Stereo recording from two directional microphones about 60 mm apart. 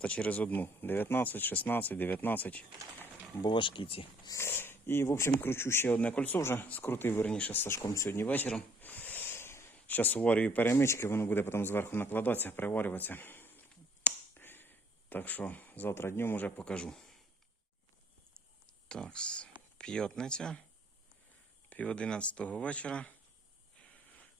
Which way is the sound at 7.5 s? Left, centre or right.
Left.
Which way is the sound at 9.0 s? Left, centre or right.
Left.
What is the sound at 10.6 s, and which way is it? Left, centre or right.
Speech, left.